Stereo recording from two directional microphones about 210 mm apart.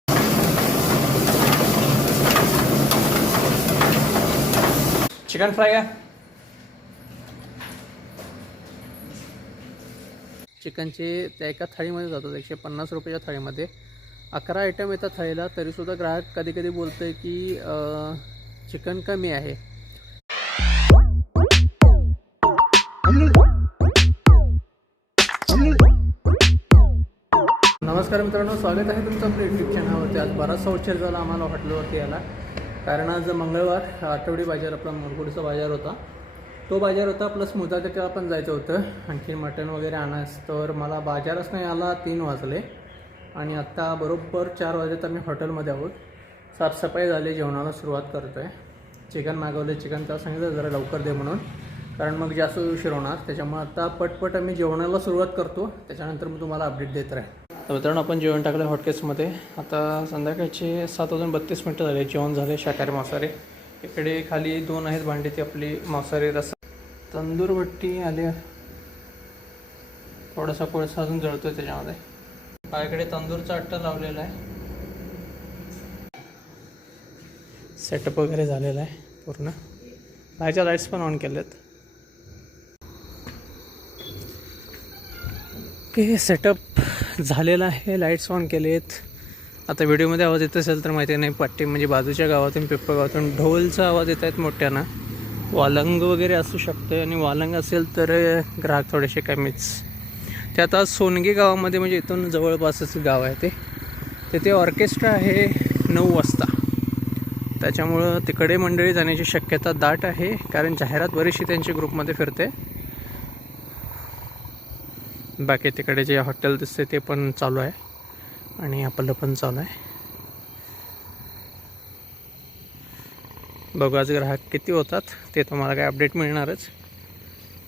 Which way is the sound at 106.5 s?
25° left (ahead or behind).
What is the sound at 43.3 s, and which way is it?
Speech, 15° right (ahead or behind).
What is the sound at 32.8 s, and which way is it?
Speech, 15° right (ahead or behind).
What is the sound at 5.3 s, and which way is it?
Speech, 10° right (ahead or behind).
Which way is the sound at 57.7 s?
5° right (ahead or behind).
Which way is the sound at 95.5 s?
25° right (ahead or behind).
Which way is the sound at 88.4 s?
5° right (ahead or behind).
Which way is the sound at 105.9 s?
5° left (ahead or behind).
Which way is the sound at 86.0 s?
10° right (ahead or behind).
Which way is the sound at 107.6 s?
15° right (ahead or behind).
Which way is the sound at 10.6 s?
20° right (ahead or behind).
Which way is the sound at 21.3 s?
Centre (ahead or behind).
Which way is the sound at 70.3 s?
5° right (ahead or behind).